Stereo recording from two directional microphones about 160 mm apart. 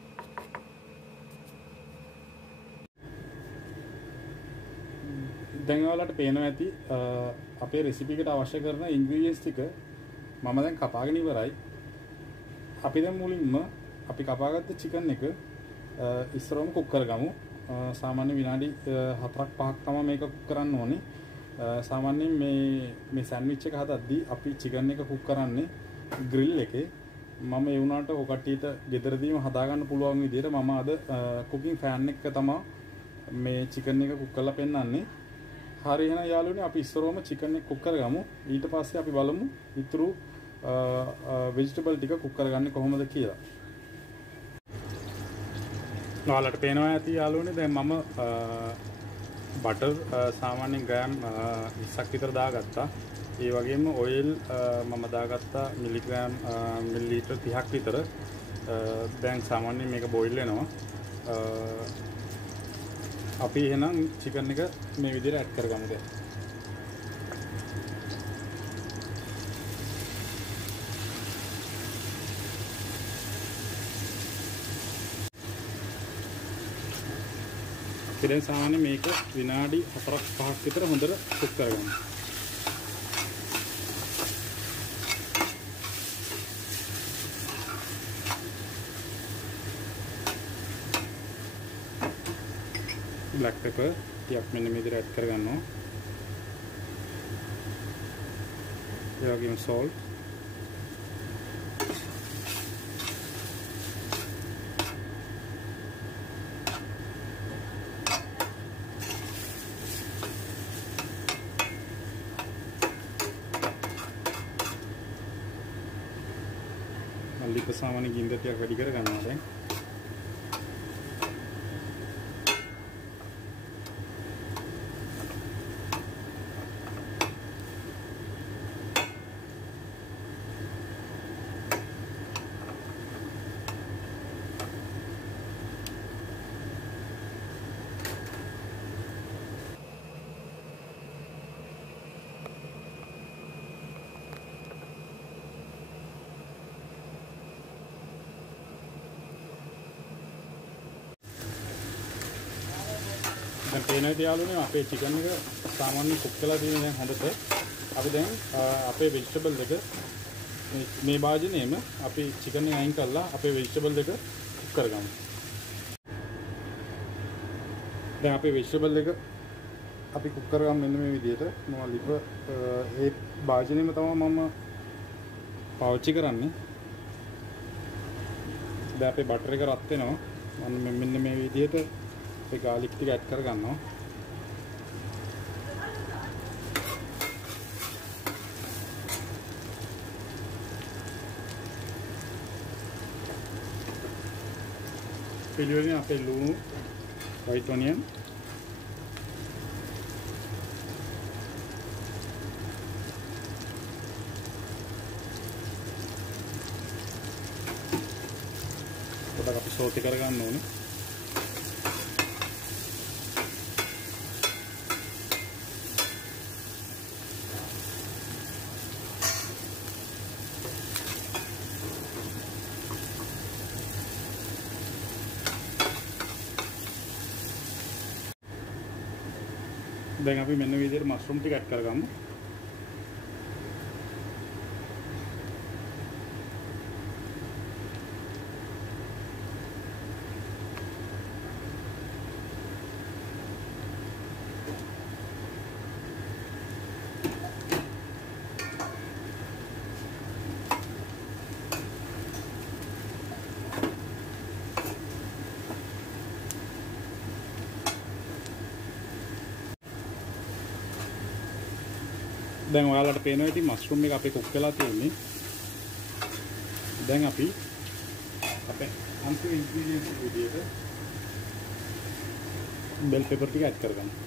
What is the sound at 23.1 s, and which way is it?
Speech, 25° left (ahead or behind).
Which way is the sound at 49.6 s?
15° left (ahead or behind).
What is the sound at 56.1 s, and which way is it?
Speech, 10° left (ahead or behind).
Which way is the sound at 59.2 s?
10° left (ahead or behind).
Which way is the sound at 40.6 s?
25° left (ahead or behind).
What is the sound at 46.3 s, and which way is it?
Speech, 15° left (ahead or behind).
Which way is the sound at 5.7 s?
30° left (ahead or behind).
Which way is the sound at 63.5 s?
10° left (ahead or behind).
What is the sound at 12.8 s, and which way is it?
Speech, 30° left (ahead or behind).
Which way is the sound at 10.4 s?
20° left (ahead or behind).